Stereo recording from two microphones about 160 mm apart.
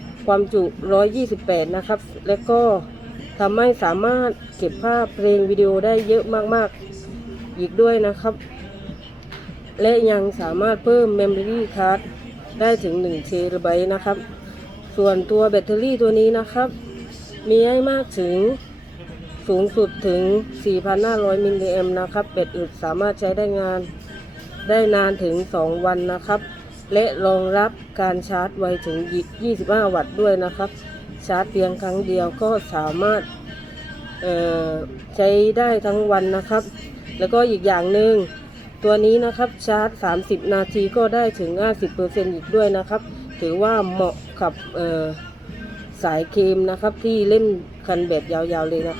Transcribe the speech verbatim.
ความจุหนึ่งร้อยยี่สิบแปดนะครับแล้วก็ทำให้สามารถเก็บภาพเพลงวิดีโอได้เยอะมากๆอีกด้วยนะครับและยังสามารถเพิ่ม Memory Card ได้ถึงหนึ่งเทราไบต์นะครับส่วนตัวแบตเตอรี่ตัวนี้นะครับมีให้มากถึงสูงสุดถึง สี่พันห้าร้อย มิลลิแอมป์นะครับแบตอึดสามารถใช้ได้งานได้นานถึงสองวันนะครับและรองรับการชาร์จไวถึงยี่สิบห้าวัตต์ด้วยนะครับชาร์จเพียงครั้งเดียวก็สามารถเอ่อใช้ได้ทั้งวันนะครับแล้วก็อีกอย่างหนึ่งตัวนี้นะครับชาร์จสามสิบนาทีก็ได้ถึง ห้าสิบเปอร์เซ็นต์ อีกด้วยนะครับถือว่าเหมาะกับเอ่อสายเกมนะครับที่เล่นกันแบบยาวๆเลยนะครับ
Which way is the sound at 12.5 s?
25° left (ahead or behind).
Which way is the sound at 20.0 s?
20° left (ahead or behind).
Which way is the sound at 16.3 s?
20° left (ahead or behind).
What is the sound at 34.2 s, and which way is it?
A woman's voice, 30° left (ahead or behind).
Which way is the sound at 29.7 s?
20° left (ahead or behind).